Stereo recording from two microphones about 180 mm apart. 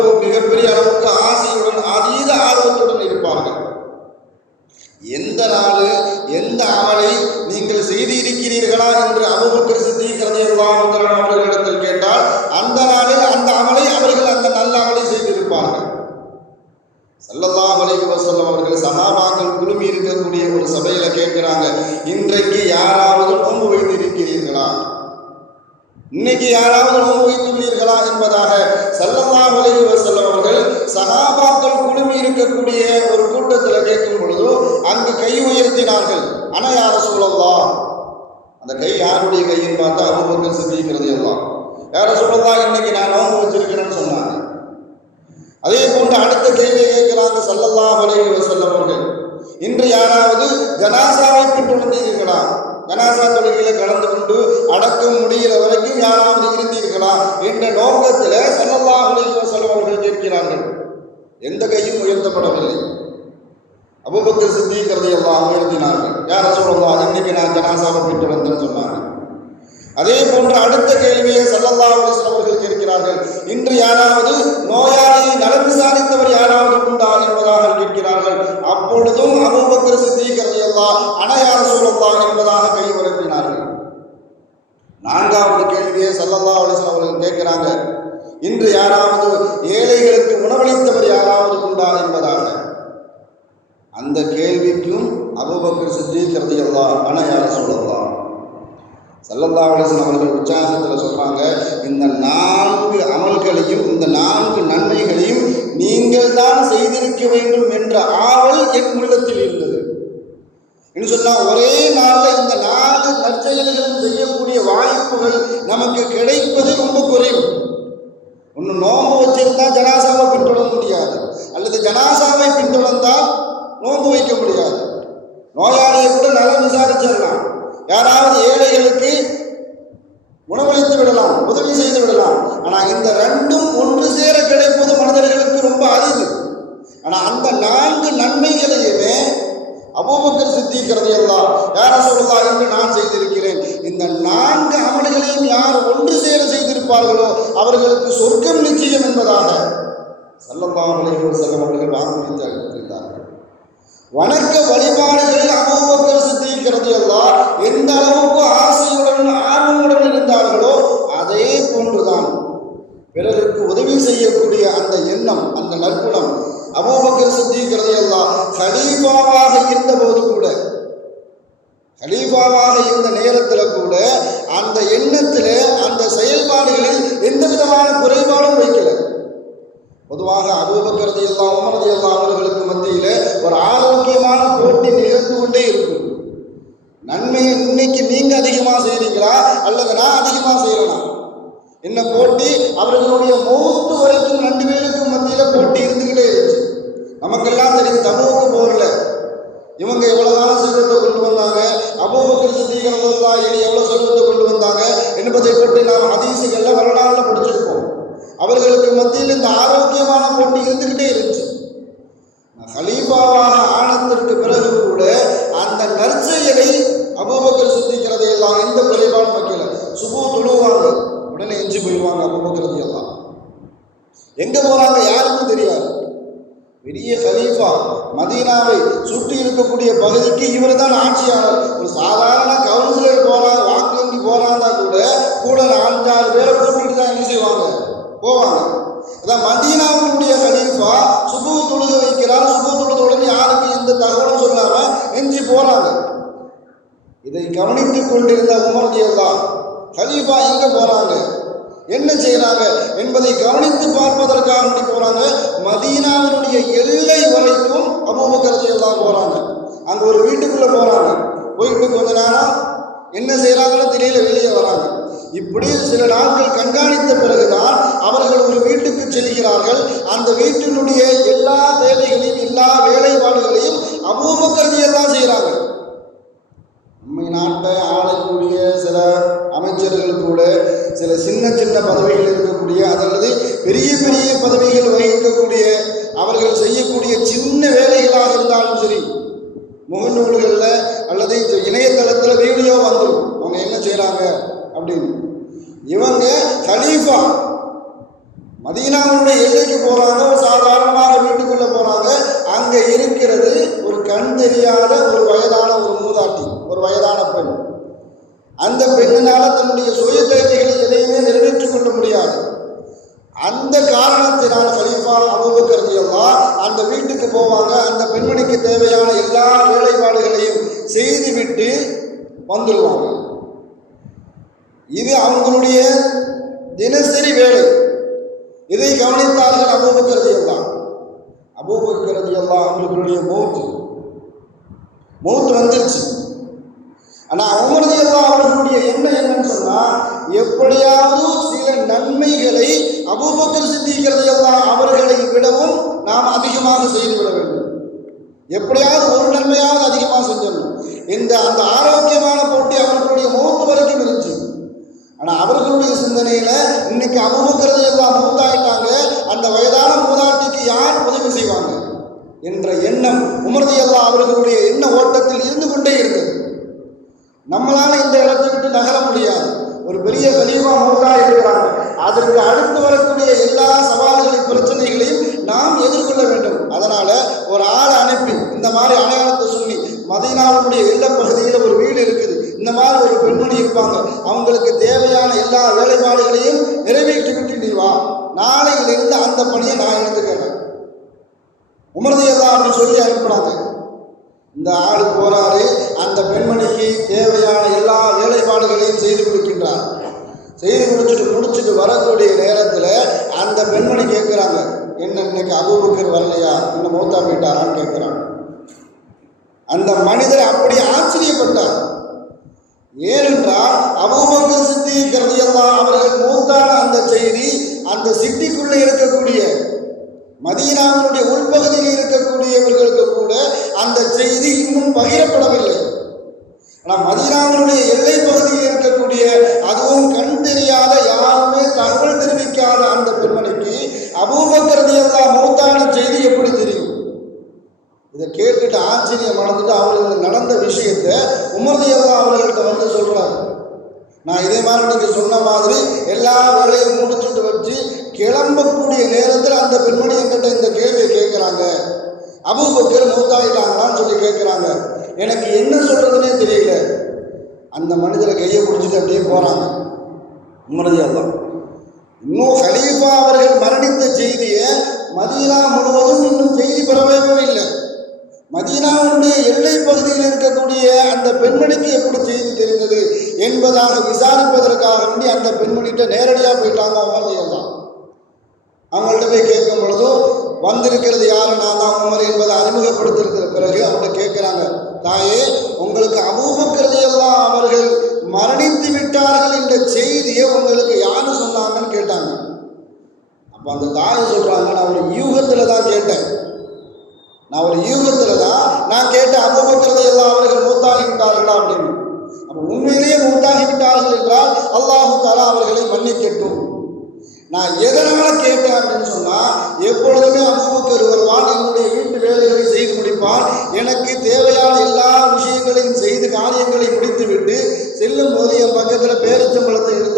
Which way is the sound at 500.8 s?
35° right (ahead or behind).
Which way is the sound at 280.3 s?
40° right (ahead or behind).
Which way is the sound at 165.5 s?
40° right (ahead or behind).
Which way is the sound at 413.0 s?
40° right (ahead or behind).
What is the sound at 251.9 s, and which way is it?
A man's voice, 40° right (ahead or behind).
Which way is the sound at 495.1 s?
45° right (ahead or behind).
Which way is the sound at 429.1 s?
40° right (ahead or behind).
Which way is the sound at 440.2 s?
40° right (ahead or behind).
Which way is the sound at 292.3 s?
45° right (ahead or behind).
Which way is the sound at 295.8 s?
40° right (ahead or behind).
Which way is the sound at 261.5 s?
35° right (ahead or behind).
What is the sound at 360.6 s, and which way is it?
A man's voice, 40° right (ahead or behind).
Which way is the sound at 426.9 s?
35° right (ahead or behind).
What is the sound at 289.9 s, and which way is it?
A man's voice, 40° right (ahead or behind).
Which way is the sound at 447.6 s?
35° right (ahead or behind).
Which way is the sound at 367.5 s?
45° right (ahead or behind).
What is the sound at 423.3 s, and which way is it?
Music, 40° right (ahead or behind).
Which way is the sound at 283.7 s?
40° right (ahead or behind).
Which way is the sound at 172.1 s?
45° right (ahead or behind).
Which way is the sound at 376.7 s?
40° right (ahead or behind).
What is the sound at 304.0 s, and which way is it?
Speech, 40° right (ahead or behind).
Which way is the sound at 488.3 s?
45° right (ahead or behind).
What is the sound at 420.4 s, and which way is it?
A man's voice, 40° right (ahead or behind).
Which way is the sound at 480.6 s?
40° right (ahead or behind).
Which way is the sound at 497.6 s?
40° right (ahead or behind).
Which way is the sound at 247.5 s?
40° right (ahead or behind).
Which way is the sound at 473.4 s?
40° right (ahead or behind).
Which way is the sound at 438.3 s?
40° right (ahead or behind).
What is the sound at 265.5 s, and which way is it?
A man's voice, 45° right (ahead or behind).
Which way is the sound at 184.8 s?
40° right (ahead or behind).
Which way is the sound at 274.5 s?
40° right (ahead or behind).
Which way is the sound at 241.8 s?
45° right (ahead or behind).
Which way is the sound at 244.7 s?
40° right (ahead or behind).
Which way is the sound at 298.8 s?
40° right (ahead or behind).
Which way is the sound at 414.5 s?
40° right (ahead or behind).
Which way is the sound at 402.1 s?
40° right (ahead or behind).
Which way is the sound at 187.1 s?
45° right (ahead or behind).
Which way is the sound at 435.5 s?
40° right (ahead or behind).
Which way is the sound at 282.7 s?
40° right (ahead or behind).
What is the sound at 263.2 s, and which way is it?
A man's voice, 40° right (ahead or behind).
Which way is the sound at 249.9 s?
40° right (ahead or behind).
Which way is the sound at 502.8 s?
45° right (ahead or behind).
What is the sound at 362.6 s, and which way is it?
A man's voice, 40° right (ahead or behind).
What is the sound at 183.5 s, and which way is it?
Mantra, 40° right (ahead or behind).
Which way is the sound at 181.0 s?
40° right (ahead or behind).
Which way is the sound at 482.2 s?
40° right (ahead or behind).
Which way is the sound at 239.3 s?
40° right (ahead or behind).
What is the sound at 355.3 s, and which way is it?
A man's voice, 40° right (ahead or behind).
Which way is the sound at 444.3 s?
40° right (ahead or behind).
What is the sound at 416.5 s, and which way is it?
A man's voice, 40° right (ahead or behind).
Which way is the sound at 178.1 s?
40° right (ahead or behind).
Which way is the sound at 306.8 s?
35° right (ahead or behind).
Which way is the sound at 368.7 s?
40° right (ahead or behind).